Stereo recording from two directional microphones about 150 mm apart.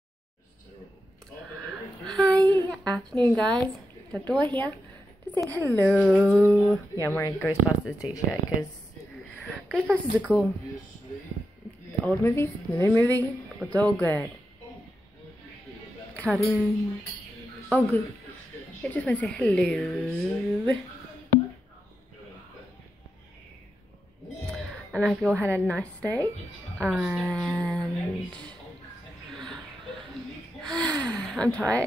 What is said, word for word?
Hi, afternoon guys, Doctor Wah here, just saying hello. Yeah, I'm wearing a Ghostbusters t-shirt because Ghostbusters are cool. The old movies, the new movie, it's all good. Cartoon, all good. I just want to say hello. And I hope you all had a nice day. And I'm tired.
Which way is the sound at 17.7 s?
10° left (ahead or behind).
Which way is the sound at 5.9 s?
5° right (ahead or behind).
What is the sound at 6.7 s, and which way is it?
A woman's voice, 15° left (ahead or behind).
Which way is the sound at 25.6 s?
10° left (ahead or behind).